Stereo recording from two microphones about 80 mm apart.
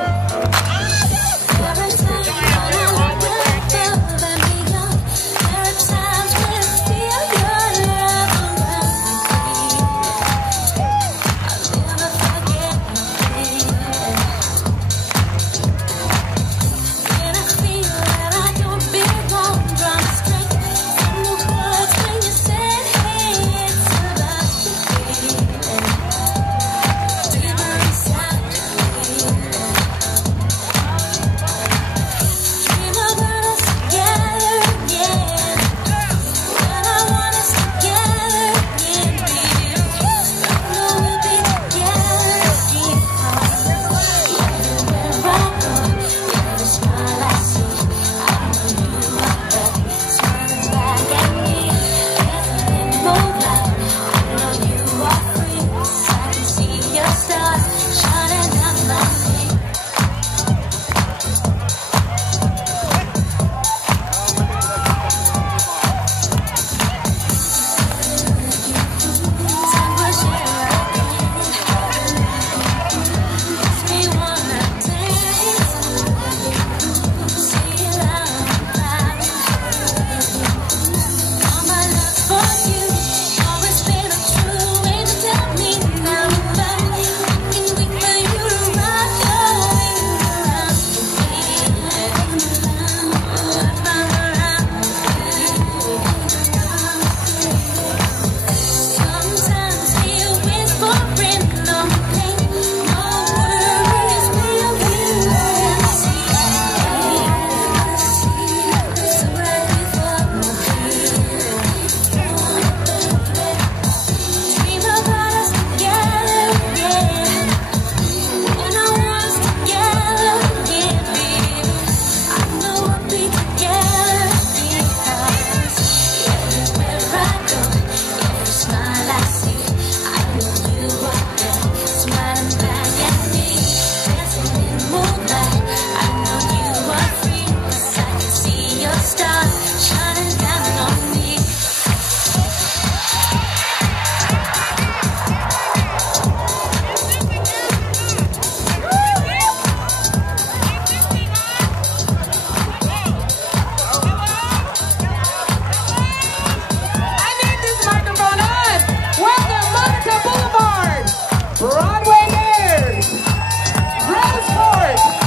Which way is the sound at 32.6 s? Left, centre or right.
Centre.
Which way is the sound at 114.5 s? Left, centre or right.
Centre.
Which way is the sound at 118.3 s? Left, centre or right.
Centre.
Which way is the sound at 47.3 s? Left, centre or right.
Centre.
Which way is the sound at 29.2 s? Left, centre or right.
Centre.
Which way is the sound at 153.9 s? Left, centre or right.
Centre.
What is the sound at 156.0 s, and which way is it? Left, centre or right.
Music, centre.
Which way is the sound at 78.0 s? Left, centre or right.
Centre.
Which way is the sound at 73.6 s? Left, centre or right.
Centre.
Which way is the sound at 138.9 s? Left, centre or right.
Centre.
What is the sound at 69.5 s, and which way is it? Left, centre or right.
Music, centre.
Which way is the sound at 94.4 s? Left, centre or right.
Centre.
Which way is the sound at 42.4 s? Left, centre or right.
Centre.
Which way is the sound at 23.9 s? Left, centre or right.
Centre.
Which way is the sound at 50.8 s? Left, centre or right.
Centre.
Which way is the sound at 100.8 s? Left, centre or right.
Centre.